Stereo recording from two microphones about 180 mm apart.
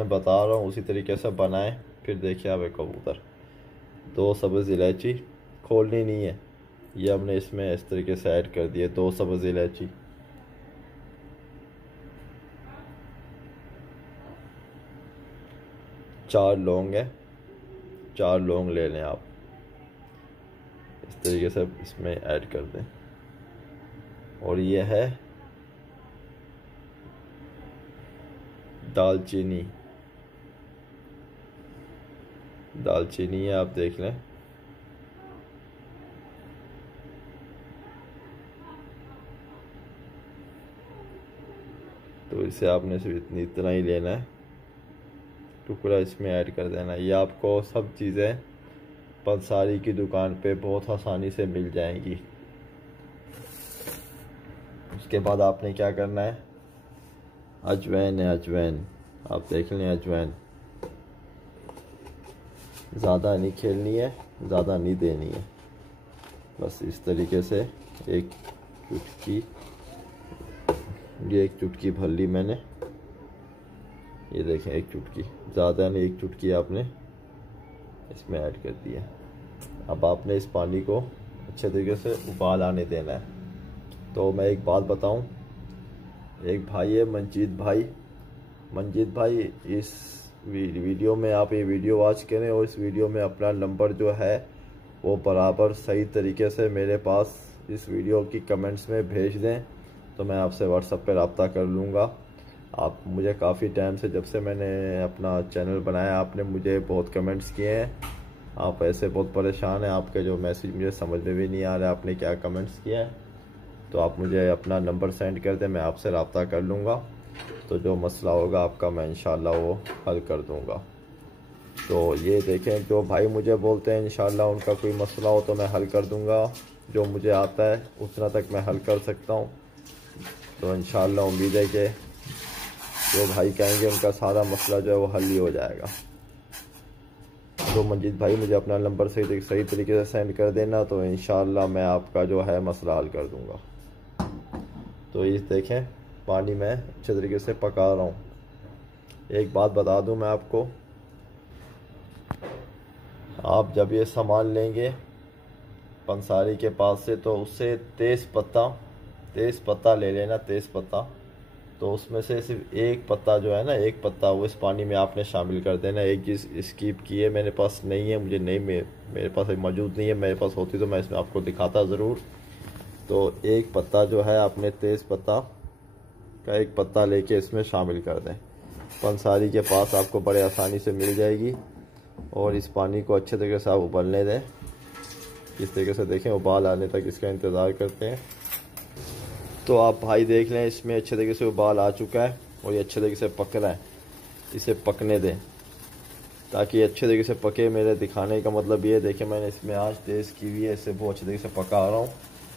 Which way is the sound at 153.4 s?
Centre (ahead or behind).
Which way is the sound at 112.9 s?
30° right (ahead or behind).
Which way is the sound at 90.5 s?
10° right (ahead or behind).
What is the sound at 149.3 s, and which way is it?
Speech, 10° right (ahead or behind).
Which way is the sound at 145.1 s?
25° right (ahead or behind).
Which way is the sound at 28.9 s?
Centre (ahead or behind).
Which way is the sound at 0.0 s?
Centre (ahead or behind).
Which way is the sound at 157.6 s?
5° right (ahead or behind).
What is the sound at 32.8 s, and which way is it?
Speech, centre (ahead or behind).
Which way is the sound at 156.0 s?
10° right (ahead or behind).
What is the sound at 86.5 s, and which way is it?
Speech, 10° right (ahead or behind).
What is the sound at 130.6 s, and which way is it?
Speech, 15° right (ahead or behind).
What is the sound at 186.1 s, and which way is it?
Speech, 15° right (ahead or behind).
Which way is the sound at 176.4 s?
15° right (ahead or behind).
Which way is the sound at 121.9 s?
10° right (ahead or behind).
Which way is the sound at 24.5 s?
Centre (ahead or behind).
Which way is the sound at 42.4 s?
Centre (ahead or behind).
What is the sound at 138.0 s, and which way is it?
Speech, 10° right (ahead or behind).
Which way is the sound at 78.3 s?
15° right (ahead or behind).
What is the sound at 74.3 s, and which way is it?
Speech, 15° right (ahead or behind).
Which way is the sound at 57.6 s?
10° right (ahead or behind).